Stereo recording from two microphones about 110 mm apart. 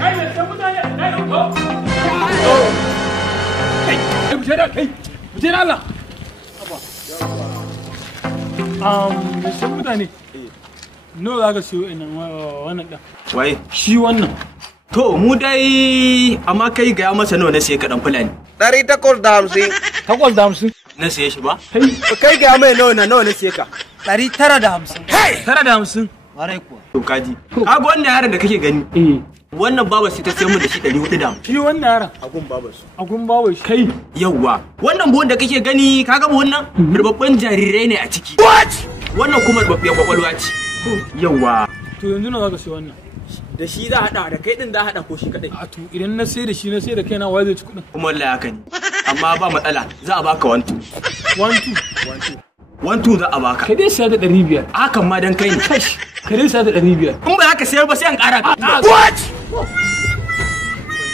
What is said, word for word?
赶紧全部站列，来龙头。kai mu je da kai mu je da Allah haba um da shi mutane no za ka siyo ina wannan da wai shi wannan to mu dai amma kai ga ya masa nawa na sai ka dan fulani ɗari takwas da hamsin takwas da hamsin na sai shi ba kai ga mai nawa na nawa na sai ka ɗari tara da hamsin tara da hamsin warai kuwa to kaji kaga wannan yaron da kake gani eh wannan baba sai ta sayar mu da shi ɗari huɗu da hamsin shi wannan yaron agun baba su agun baba shi kai yawa wannan buhun da kake gani kaga buhun nan rubabban jarirai ne a ciki what wannan kuma rubabbiyar kwakwalwa ce yawa to yanzu na zaka sai wannan da shi za a hada da kai din da hada ko shi kadai a to idan na sai da shi na sai da kaina wai zai ci kudin kuma wallahi haka ne amma ba matsala za a baka one two one two one two one two za a baka kai dai sai da ɗari biyar hakan ma dan kai ne kash kai dai sai da ɗari biyar in ba haka sayar ba sai an ƙara ka what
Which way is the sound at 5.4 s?
Centre (ahead or behind).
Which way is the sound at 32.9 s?
15° left (ahead or behind).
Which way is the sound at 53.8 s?
10° right (ahead or behind).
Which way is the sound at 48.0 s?
5° left (ahead or behind).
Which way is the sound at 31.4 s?
15° left (ahead or behind).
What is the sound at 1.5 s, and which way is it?
Music, centre (ahead or behind).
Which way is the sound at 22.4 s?
35° left (ahead or behind).